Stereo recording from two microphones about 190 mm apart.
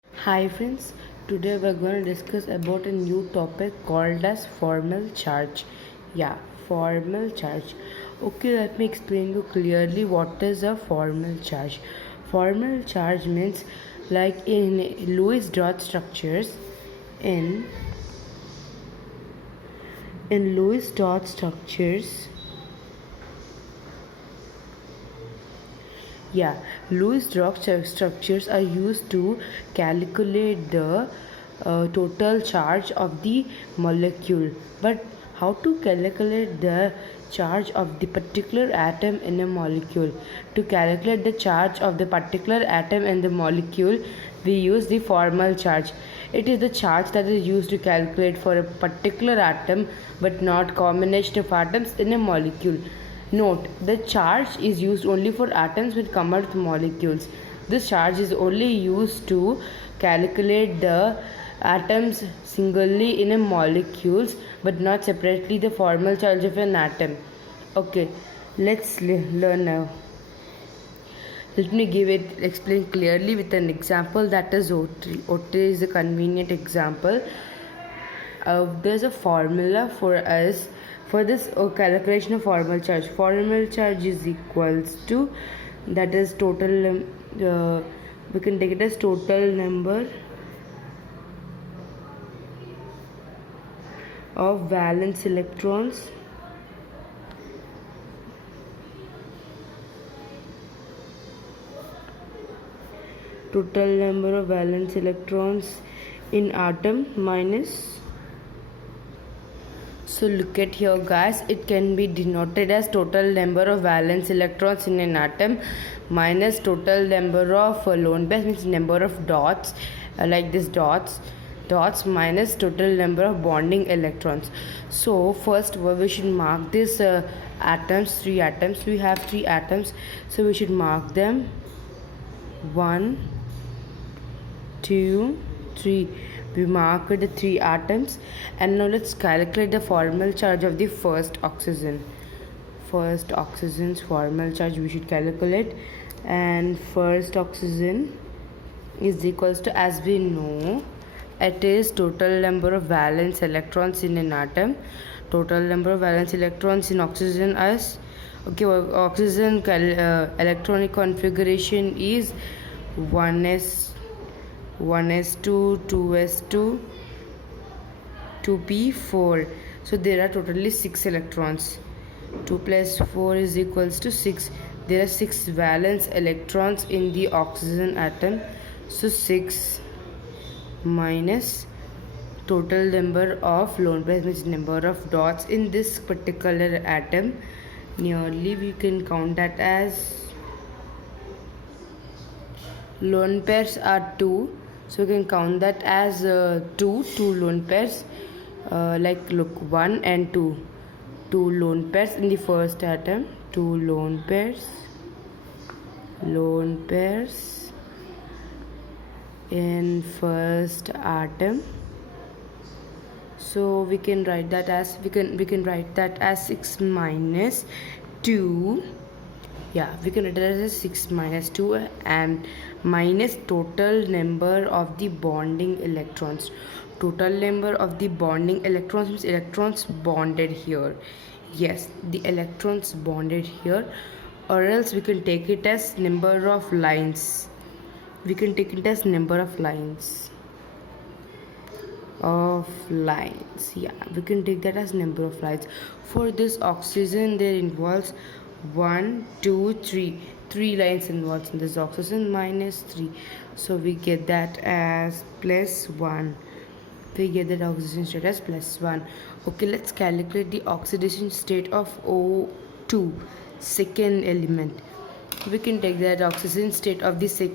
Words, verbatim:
Hi friends, today we're going to discuss about a new topic called as formal charge. Yeah, formal charge. Okay, let me explain you clearly what is a formal charge. Formal charge means like in Lewis dot structures in in Lewis dot structures Yeah, Lewis dot structures are used to calculate the uh, total charge of the molecule. But how to calculate the charge of the particular atom in a molecule? To calculate the charge of the particular atom in the molecule, we use the formal charge. It is the charge that is used to calculate for a particular atom but not combination of atoms in a molecule. Note, the charge is used only for atoms with common molecules. This charge is only used to calculate the atoms singly in a molecules but not separately the formal charge of an atom. Okay, let's learn now. Let me give it explain clearly with an example, that is O three. O three is a convenient example. Uh, there's a formula for us for this uh, calculation of formal charge. Formal charge is equals to, that is total, uh, we can take it as total number of valence electrons total number of valence electrons in atom minus. So look at here guys, it can be denoted as total number of valence electrons in an atom minus total number of uh, lone pairs, means number of dots, uh, like this dots dots minus total number of bonding electrons. So first we should mark this uh, atoms, three atoms. We have three atoms, so we should mark them one, two, three. We mark the three atoms, and now let's calculate the formal charge of the first oxygen. First oxygen's formal charge we should calculate, and first oxygen is equals to, as we know, it is total number of valence electrons in an atom. Total number of valence electrons in oxygen is, okay, oxygen uh, electronic configuration is one s one s two, two s two, two p four. So there are totally six electrons. two plus four is equals to six. There are six valence electrons in the oxygen atom. So six minus total number of lone pairs, means number of dots in this particular atom. Nearly we can count that as lone pairs are two. So we can count that as uh, two, two lone pairs, uh, like look, one and two. Two lone pairs in the first atom, two lone pairs, lone pairs in first atom. So we can write that as, we can, we can write that as six minus two. Yeah, we can write it as six minus two and minus total number of the bonding electrons. Total number of the bonding electrons means electrons bonded here. Yes, the electrons bonded here, or else we can take it as number of lines. We can take it as number of lines. Of lines. Yeah, we can take that as number of lines. For this oxygen, there involves one, two, three. Three lines involved in this oxygen minus three. So we get that as plus one. We get that oxygen state as plus one. Okay, let's calculate the oxidation state of O two, second element. We can take that oxygen state of the second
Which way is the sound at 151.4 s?
50° left (ahead or behind).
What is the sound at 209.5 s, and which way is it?
A woman's voice, 40° left (ahead or behind).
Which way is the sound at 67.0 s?
35° left (ahead or behind).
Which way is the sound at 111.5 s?
45° left (ahead or behind).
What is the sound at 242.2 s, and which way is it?
A woman's voice, 40° left (ahead or behind).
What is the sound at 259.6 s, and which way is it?
A woman's voice, 60° left (ahead or behind).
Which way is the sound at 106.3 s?
35° left (ahead or behind).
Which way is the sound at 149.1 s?
30° left (ahead or behind).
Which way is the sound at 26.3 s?
40° left (ahead or behind).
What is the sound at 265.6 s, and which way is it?
A woman's voice, 55° left (ahead or behind).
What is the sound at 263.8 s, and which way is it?
A woman's voice, 60° left (ahead or behind).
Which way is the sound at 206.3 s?
40° left (ahead or behind).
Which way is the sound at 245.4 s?
45° left (ahead or behind).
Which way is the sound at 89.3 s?
30° left (ahead or behind).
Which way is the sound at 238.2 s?
65° left (ahead or behind).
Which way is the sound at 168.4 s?
55° left (ahead or behind).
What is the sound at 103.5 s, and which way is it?
Speech, 30° left (ahead or behind).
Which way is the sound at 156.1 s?
65° left (ahead or behind).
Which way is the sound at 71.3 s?
35° left (ahead or behind).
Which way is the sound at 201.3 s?
45° left (ahead or behind).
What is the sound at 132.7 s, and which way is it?
A woman's voice, 35° left (ahead or behind).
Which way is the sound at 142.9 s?
40° left (ahead or behind).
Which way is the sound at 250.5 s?
50° left (ahead or behind).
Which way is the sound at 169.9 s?
50° left (ahead or behind).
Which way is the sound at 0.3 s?
45° left (ahead or behind).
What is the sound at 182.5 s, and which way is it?
Speech, 60° left (ahead or behind).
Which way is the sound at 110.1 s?
45° left (ahead or behind).